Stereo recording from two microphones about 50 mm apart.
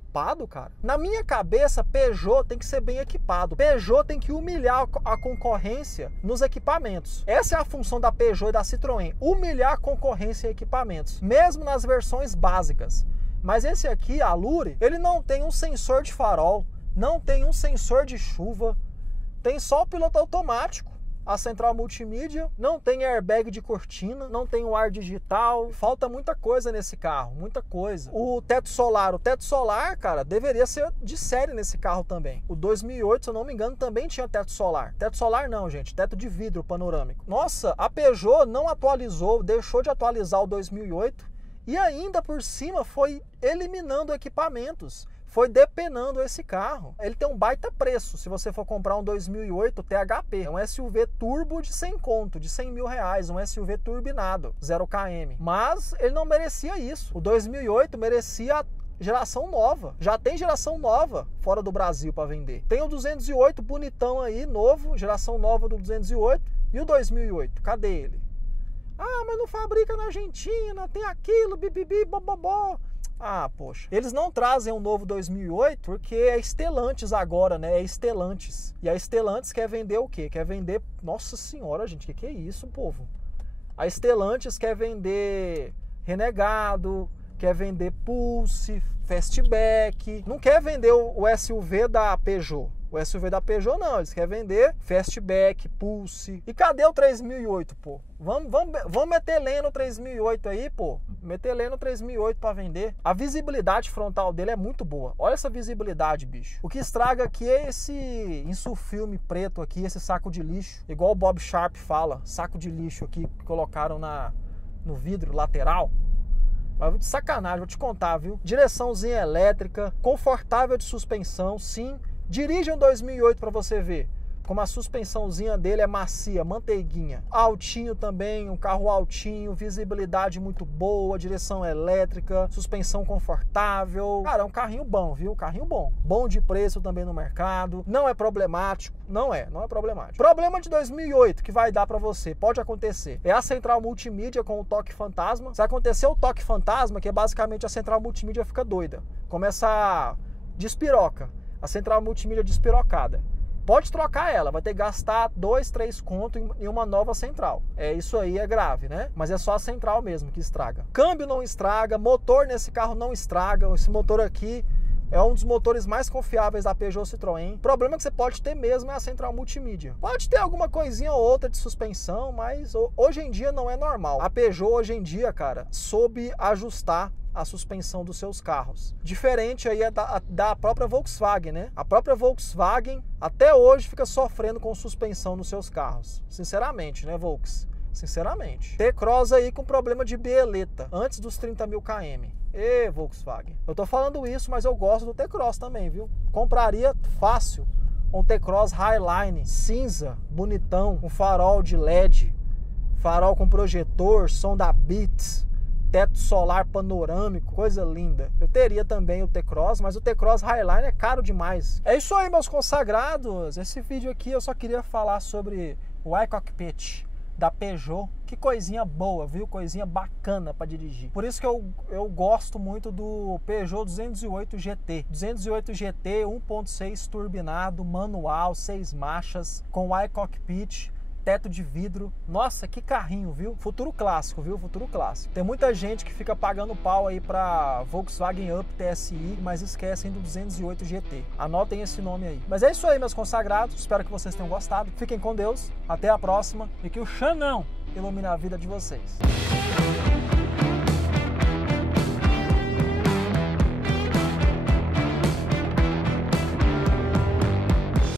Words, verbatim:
equipado, cara. Na minha cabeça, Peugeot tem que ser bem equipado. Peugeot tem que humilhar a concorrência nos equipamentos. Essa é a função da Peugeot e da Citroën, humilhar a concorrência em equipamentos, mesmo nas versões básicas. Mas esse aqui, a Lure, ele não tem um sensor de farol, não tem um sensor de chuva, tem só o piloto automático, a central multimídia, não tem airbag de cortina, não tem o ar digital, falta muita coisa nesse carro, muita coisa. O teto solar, o teto solar, cara, deveria ser de série nesse carro também. O dois mil e oito, se eu não me engano, também tinha teto solar. Teto solar não, gente, teto de vidro panorâmico. Nossa, a Peugeot não atualizou, deixou de atualizar o dois mil e oito e ainda por cima foi eliminando equipamentos. Foi depenando esse carro. Ele tem um baita preço se você for comprar um dois mil e oito T H P. É um S U V turbo de cem conto, de cem mil reais. Um S U V turbinado, zero quilômetros. Mas ele não merecia isso. O dois mil e oito merecia geração nova. Já tem geração nova fora do Brasil para vender. Tem o duzentos e oito bonitão aí, novo. Geração nova do duzentos e oito. E o dois mil e oito, cadê ele? Ah, mas não fabrica na Argentina, tem aquilo, bibibi, bobobó. Ah, poxa. Eles não trazem um novo dois mil e oito porque é Stellantis agora, né? É Stellantis. E a Stellantis quer vender o quê? Quer vender... Nossa senhora, gente, que que é isso, povo? A Stellantis quer vender Renegado, quer vender Pulse, Fastback. Não quer vender o S U V da Peugeot. O S U V da Peugeot não, eles querem vender Fastback, Pulse. E cadê o três mil e oito, pô? Vamos, vamos, vamos meter lenha no três mil e oito aí, pô. Meter lenha no três mil e oito para vender. A visibilidade frontal dele é muito boa. Olha essa visibilidade, bicho. O que estraga aqui é esse insufilme preto aqui, esse saco de lixo. Igual o Bob Sharp fala, saco de lixo aqui que colocaram na, no vidro lateral. Mas de sacanagem, vou te contar, viu? Direçãozinha elétrica, confortável de suspensão, sim. Dirija um dois mil e oito para você ver como a suspensãozinha dele é macia, manteiguinha. Altinho também, um carro altinho, visibilidade muito boa, direção elétrica, suspensão confortável. Cara, é um carrinho bom, viu? Carrinho bom. Bom de preço também no mercado. Não é problemático. Não é, não é problemático. Problema de dois mil e oito que vai dar para você, pode acontecer, é a central multimídia com o toque fantasma. Se acontecer o toque fantasma, que é basicamente a central multimídia fica doida. Começa a despiroca. A central multimídia despirocada. Pode trocar ela, vai ter que gastar dois, três conto em uma nova central. É, isso aí é grave, né? Mas é só a central mesmo que estraga. Câmbio não estraga, motor nesse carro não estraga. Esse motor aqui é um dos motores mais confiáveis da Peugeot Citroën. O problema que você pode ter mesmo é a central multimídia. Pode ter alguma coisinha ou outra de suspensão, mas hoje em dia não é normal. A Peugeot hoje em dia, cara, soube ajustar a suspensão dos seus carros. Diferente aí é da, da própria Volkswagen, né? A própria Volkswagen até hoje fica sofrendo com suspensão nos seus carros. Sinceramente, né, Volks? Sinceramente. T-Cross aí com problema de bieleta antes dos trinta mil quilômetros. Ê, Volkswagen. Eu tô falando isso, mas eu gosto do T-Cross também, viu? Compraria fácil um T-Cross Highline cinza, bonitão, com farol de L E D, farol com projetor, som da Beats, teto solar panorâmico, coisa linda. Eu teria também o T-Cross, mas o T-Cross Highline é caro demais. É isso aí, meus consagrados. Esse vídeo aqui eu só queria falar sobre o iCockpit da Peugeot. Que coisinha boa, viu? Coisinha bacana para dirigir. Por isso que eu, eu gosto muito do Peugeot duzentos e oito G T. duzentos e oito G T um ponto seis turbinado, manual, seis marchas, com iCockpit, teto de vidro. Nossa, que carrinho, viu? Futuro clássico, viu? Futuro clássico. Tem muita gente que fica pagando pau aí pra Volkswagen Up T S I, mas esquecem do duzentos e oito G T. Anotem esse nome aí. Mas é isso aí, meus consagrados. Espero que vocês tenham gostado. Fiquem com Deus. Até a próxima. E que o Xanão ilumine a vida de vocês.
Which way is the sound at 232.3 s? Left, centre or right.
Right.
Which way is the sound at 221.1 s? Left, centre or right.
Centre.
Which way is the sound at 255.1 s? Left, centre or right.
Centre.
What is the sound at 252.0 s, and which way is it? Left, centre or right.
Music, centre.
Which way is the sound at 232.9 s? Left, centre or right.
Centre.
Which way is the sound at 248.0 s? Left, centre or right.
Centre.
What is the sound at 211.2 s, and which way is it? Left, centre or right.
Speech, centre.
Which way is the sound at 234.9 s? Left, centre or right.
Centre.